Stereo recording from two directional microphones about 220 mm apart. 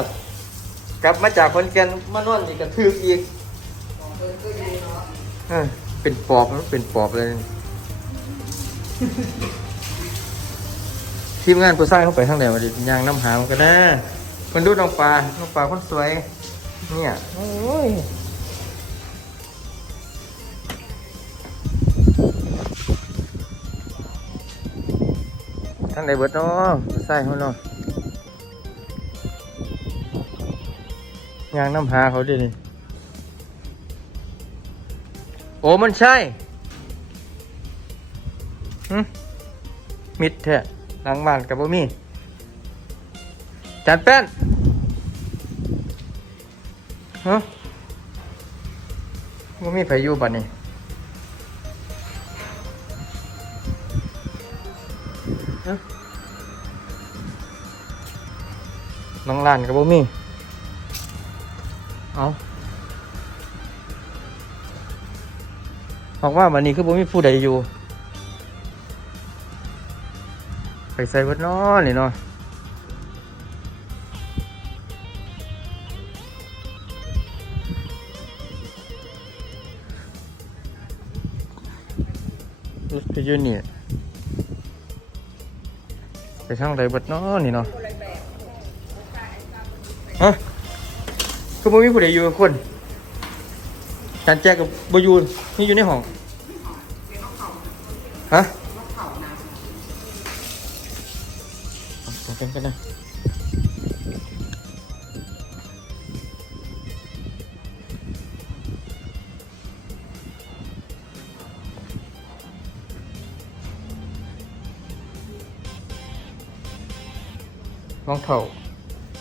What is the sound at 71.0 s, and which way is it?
Speech, 10° left (ahead or behind).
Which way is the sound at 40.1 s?
5° left (ahead or behind).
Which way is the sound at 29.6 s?
Centre (ahead or behind).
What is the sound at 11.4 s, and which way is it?
Speech, 15° left (ahead or behind).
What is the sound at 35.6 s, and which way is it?
Speech, 5° left (ahead or behind).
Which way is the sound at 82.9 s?
25° left (ahead or behind).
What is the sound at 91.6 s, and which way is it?
Speech, 15° left (ahead or behind).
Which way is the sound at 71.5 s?
10° left (ahead or behind).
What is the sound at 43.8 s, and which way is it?
Speech, 10° left (ahead or behind).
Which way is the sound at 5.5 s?
10° left (ahead or behind).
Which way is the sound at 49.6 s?
10° left (ahead or behind).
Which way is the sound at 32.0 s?
15° left (ahead or behind).